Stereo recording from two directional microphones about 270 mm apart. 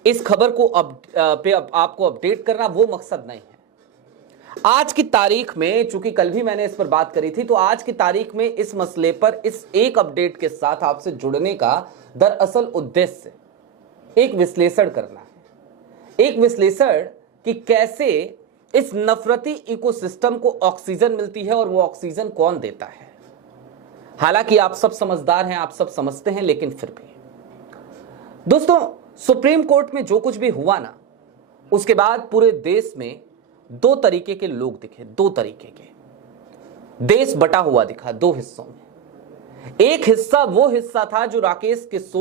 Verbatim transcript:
इस खबर को अब पे अब आपको अपडेट करना वो मकसद नहीं है। आज की तारीख में, चूंकि कल भी मैंने इस पर बात करी थी, तो आज की तारीख में इस मसले पर इस एक अपडेट के साथ आपसे जुड़ने का दरअसल उद्देश्य एक विश्लेषण करना है। एक विश्लेषण कि कैसे इस नफरती इकोसिस्टम को ऑक्सीजन मिलती है और वो ऑक्सीजन कौन देता है। हालांकि आप सब समझदार हैं, आप सब समझते हैं, लेकिन फिर भी दोस्तों, सुप्रीम कोर्ट में जो कुछ भी हुआ ना, उसके बाद पूरे देश में दो तरीके के लोग दिखे। दो तरीके के देश बटा हुआ दिखा दो हिस्सों में। एक हिस्सा वो हिस्सा था जो राकेश किशोर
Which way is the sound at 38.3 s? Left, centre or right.
Centre.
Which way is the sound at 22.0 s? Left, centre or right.
Centre.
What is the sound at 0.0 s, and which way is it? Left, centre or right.
A woman's voice, centre.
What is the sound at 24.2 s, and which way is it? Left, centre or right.
Speech, centre.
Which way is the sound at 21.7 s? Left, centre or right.
Centre.